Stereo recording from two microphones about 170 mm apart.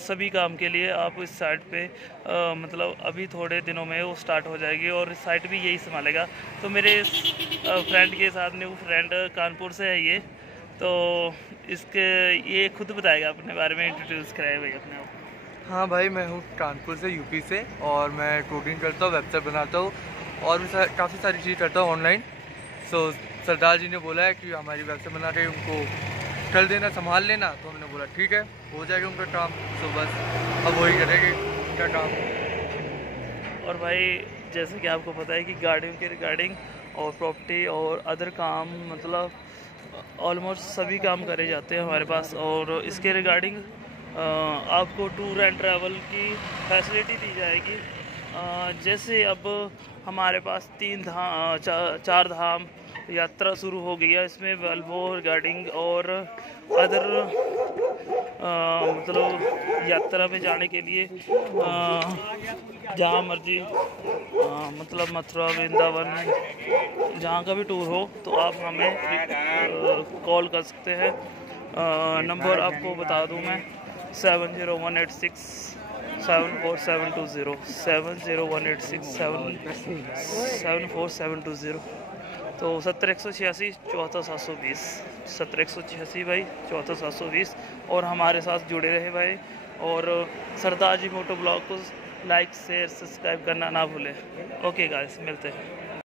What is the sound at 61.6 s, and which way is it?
A man's voice, 30° left (ahead or behind).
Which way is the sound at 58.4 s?
25° left (ahead or behind).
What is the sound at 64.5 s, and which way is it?
Speech, 25° left (ahead or behind).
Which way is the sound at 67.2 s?
25° left (ahead or behind).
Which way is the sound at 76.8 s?
20° left (ahead or behind).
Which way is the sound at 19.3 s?
20° left (ahead or behind).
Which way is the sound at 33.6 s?
5° right (ahead or behind).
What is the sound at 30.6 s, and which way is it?
Speech, 20° left (ahead or behind).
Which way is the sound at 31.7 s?
50° right (ahead or behind).